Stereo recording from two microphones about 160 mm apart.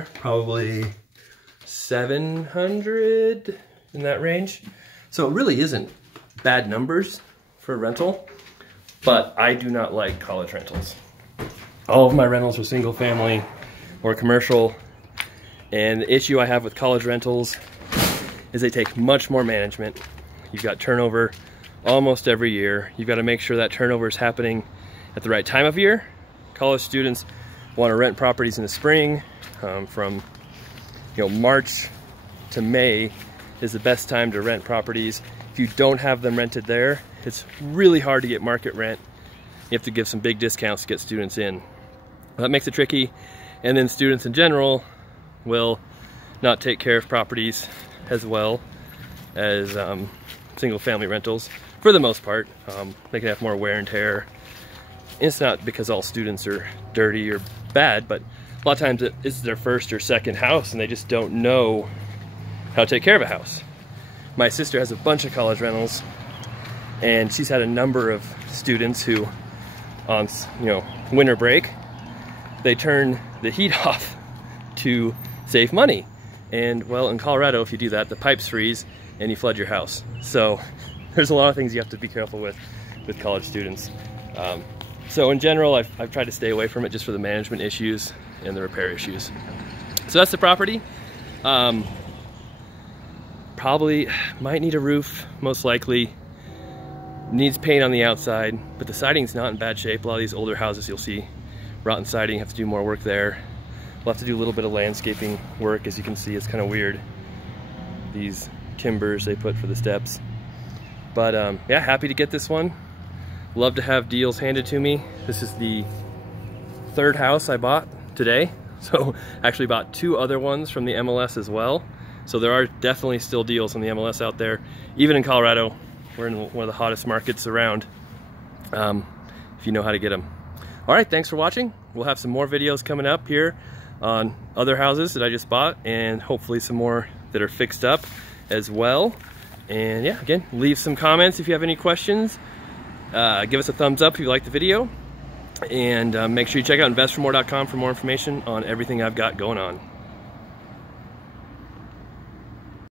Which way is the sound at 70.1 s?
15° right (ahead or behind).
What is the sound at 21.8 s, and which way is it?
Speech, 10° right (ahead or behind).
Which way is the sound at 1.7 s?
10° right (ahead or behind).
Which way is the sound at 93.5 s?
5° right (ahead or behind).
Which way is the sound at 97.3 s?
10° right (ahead or behind).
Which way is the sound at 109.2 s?
15° right (ahead or behind).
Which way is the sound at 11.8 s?
15° right (ahead or behind).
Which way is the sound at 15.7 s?
10° right (ahead or behind).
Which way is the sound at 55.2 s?
15° right (ahead or behind).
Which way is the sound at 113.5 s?
Centre (ahead or behind).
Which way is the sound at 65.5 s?
15° right (ahead or behind).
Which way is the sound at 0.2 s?
10° right (ahead or behind).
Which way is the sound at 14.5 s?
5° right (ahead or behind).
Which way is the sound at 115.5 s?
25° left (ahead or behind).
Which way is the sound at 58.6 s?
Centre (ahead or behind).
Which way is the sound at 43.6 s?
10° right (ahead or behind).